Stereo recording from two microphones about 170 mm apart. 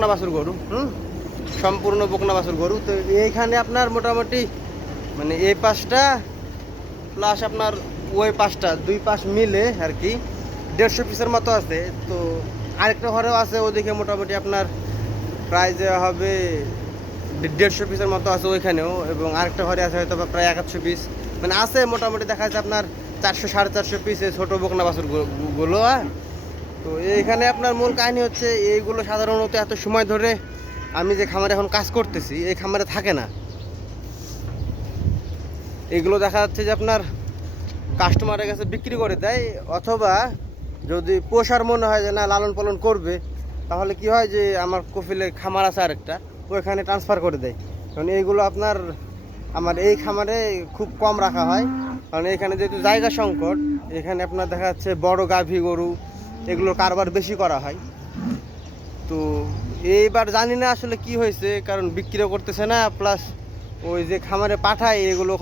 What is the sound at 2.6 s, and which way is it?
Speech, 20° right (ahead or behind).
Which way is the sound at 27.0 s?
15° right (ahead or behind).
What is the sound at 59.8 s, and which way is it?
Speech, 10° right (ahead or behind).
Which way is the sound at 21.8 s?
15° right (ahead or behind).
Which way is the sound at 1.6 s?
Centre (ahead or behind).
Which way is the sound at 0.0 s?
5° right (ahead or behind).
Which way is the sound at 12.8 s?
15° right (ahead or behind).